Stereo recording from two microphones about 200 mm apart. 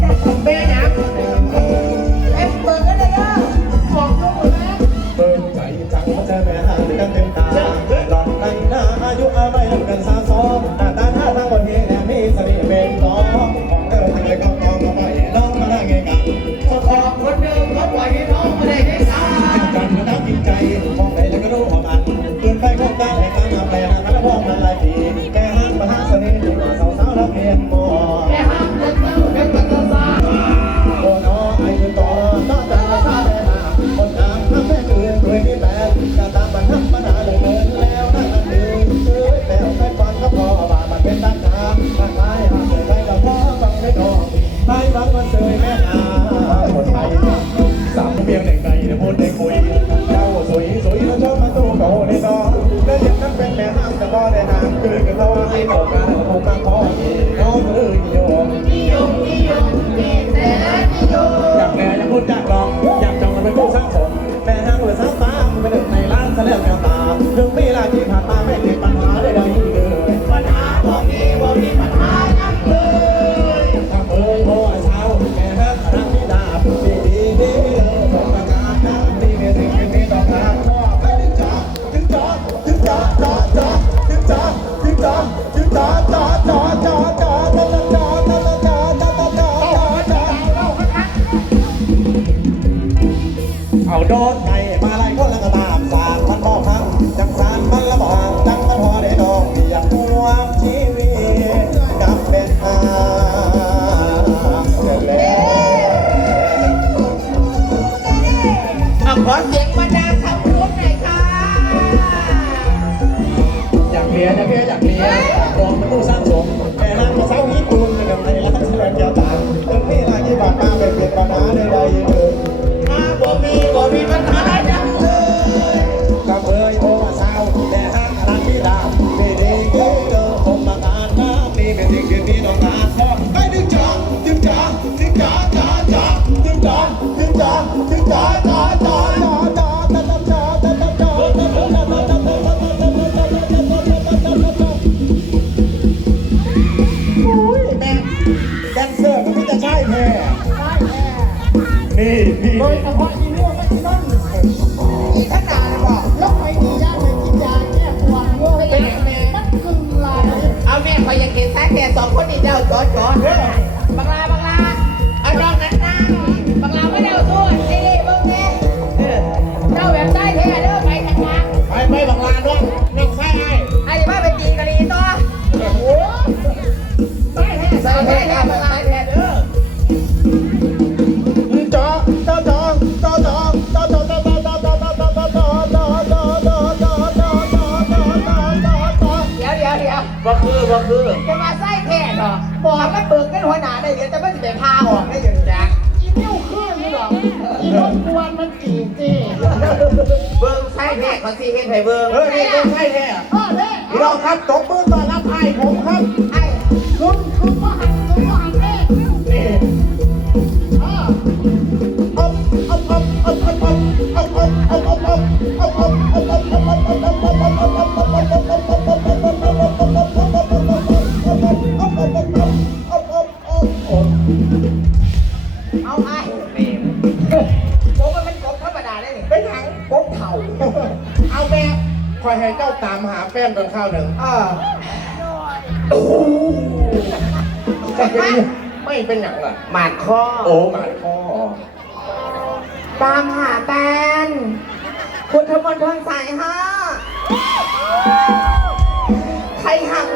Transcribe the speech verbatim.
แม่นะเอ็มเปิดกันเลยนะบอกลูกแม่เปิดใจจังเขาจะแม่ห่างกันเต็มตาหลอนในหน้าอายุอะไรกันสาซ้อหน้าตาท่าทางคนเองมีสติเป็นต่อของเดิมเลยเขาต้องมาไปน้องมาได้ไงกันขอคนเดิมเขาปล่อยให้น้องมาได้ไงกันกันมาตั้งจิตใจมองไปแล้วก็รู้ความอันเกินไปก็ได้ให้ตามมาแปลนะมันพ่อมาหลายปีแกห้ามมาหาสนิทมาสาวสาวแล้วเพียงมองแกห้ามเดินเดินเดินเดินเดินสาวโอ้น้อไอ้ต่อต่อแต่ละสาวเลยนะคนงามทำแม่เกลือเคยมีแบบการตามมันทำมาได้เลยเดินแล้วนั่งนั่งดูเอ้ยแต่ไม่ฟังก็พอบามันเป็นตั้งนานตั้งใจหาเลยไปกับพ่อฟังไม่ออกให้รักมันเสยแม่นาคนไทยสามเพียงเด็กใดเดี๋ยวพูดได้คุยเจ้าสวยสวยแล้วชอบมาตู้โตในน้องแล้วยังนั่งเป็นแม่ห้ามแต่ก็ได้นานคือกันเราให้ต่อกันผูกกันพ่อน้องเอ้ยนิยมนิยมนิยมนิแสนนิยมอยากแม่อยากพูดอยากลองอยากจองมันเป็นผู้สร้างสมแม่ห้างเลยสาวตาไม่เดินในร้านเสลียวแก้วตาถึงปีละที่ผ่านมาไม่ติดปัญหาใดๆเลยปัญหาพอมีพอมีปัญหานั่งเลยทำเอ้ยโอ้เช้าแม่ห้างรักที่ดาบดีดีดีเลยสมประการน้ำดีเมียสิ่งที่ต้องการชอบให้ถึงจอบถึงจอบถึงจอบจอบจอบถึงจอบถึงจอบถึงจอบจอบจอบจอบจอบจอบจอบจอบจอบจอบจอบจอบจอบจอบเอาโดนไก่มาไล่คนละกระตามสามพันพ่อพังจังสารมันละบ่างจังมันพอได้ดองเบียบรวมชีวิตกับเป็นอาเกิดแล้วเอาขอเสียงบรรดาคำพูดหน่อยค่ะอยากเรียนนะเพื่ออยากเรียนรองมันผู้สร้างสมแม่ห้างมาเศร้าญี่ปุ่นจะกับไทยรัฐเฉลิมแก้วตาตึ้งนี่ลายยี่บาทมาเป็นเป็นปัญหาใดๆเลยบ่มีบ่มีปัญหาจังเลยกับเอ้ยโอ้สาวแม่ห้างรักที่ดาบไม่ได้เกี่ยวเดิมผมมาการน้ำนี่เป็นสิ่งที่ต้องการพอให้ดึงจอบดึงจอบดึงจอบจอบจอบดึงจอบดึงจอบดึงจอบจอบจอบจอบจอบจอบจอบจอบจอบจอบโอ้ยแม่แดนเซอร์มันไม่จะใช่แท้นี่นี่โดยเฉพาะอีเรื่องไม่นั่นอีขนาดเลยบอกลงไปดียากเลยกินยาแก้ปวดเยอะไปแม่มันกึ่งลายเอาแม่คอยยังเก็บแท้แต่สองคนนี้เจ้าจอดจอดบังลาบังลาเอาดอกนั้นนั่งบังลาไม่เดาตัวเอ้เบิ้งแม่เจ้าแบบใต้แท้เด้อไปทางทางไปไปบังลาด้วยน้องไฟไอ้ไอ้บ้าไปจีกะลีต่อโอ้โหใต้แท้ใต้แท้แท้บังลาแท้เด้อบ่คือบ่คือจะมาไส้แท้เหรอบอกมันเบิกเป็นหัวหน้าได้เดี๋ยวจะไม่จะไปพาออกได้ยังจังอีนิ้วขึ้นนี่หรออีรถกวนมันจีจีเบิกไส้แท้เขาซีเห็นไผ่เบิกเฮ้ยนี่เบิกไส้แท้พี่น้องครับตบมือต้อนรับไอ้ผมครับไอ้คุณคุณก็หันคุณก็หันเองนี่อ่าอ๊อบอ๊อบอ๊อบอ๊อบอ๊อบอ๊อบอ๊อบอ๊อบอ๊อบอ๊อบอ๊อบอ๊อบอ๊อบอ๊อบอ๊อบอ๊อบอ๊อบอ๊อบอ๊อบอ๊อบอ๊อบอ๊อบอ๊อบอ๊อบอ๊อบอ๊อบอ๊อบเอาไอ้ผมมันเป็นกบธรรมดาได้นี่เป็นหางกบเถ่าเอาแม่คอยให้เจ้าตามหาแป้งกันข้าวหนึ่งอ่าโอ้โหไม่เป็นอย่างไรหมาดคอโอ้หมาดคอตามหาแป้งพุทธมณฑลสายห้าใครหัก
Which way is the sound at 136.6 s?
30° right (ahead or behind).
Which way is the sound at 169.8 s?
25° left (ahead or behind).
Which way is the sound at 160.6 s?
20° right (ahead or behind).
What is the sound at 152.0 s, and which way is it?
Music, 10° right (ahead or behind).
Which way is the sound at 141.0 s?
30° right (ahead or behind).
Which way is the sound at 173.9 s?
20° left (ahead or behind).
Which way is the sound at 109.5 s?
30° left (ahead or behind).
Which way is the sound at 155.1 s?
15° right (ahead or behind).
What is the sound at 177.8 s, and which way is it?
Music, 20° right (ahead or behind).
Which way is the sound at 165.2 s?
25° right (ahead or behind).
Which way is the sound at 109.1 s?
10° left (ahead or behind).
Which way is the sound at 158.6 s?
20° right (ahead or behind).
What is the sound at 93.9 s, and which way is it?
Speech, 10° right (ahead or behind).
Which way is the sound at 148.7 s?
15° right (ahead or behind).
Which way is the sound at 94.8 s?
20° right (ahead or behind).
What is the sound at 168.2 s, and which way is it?
Music, 15° right (ahead or behind).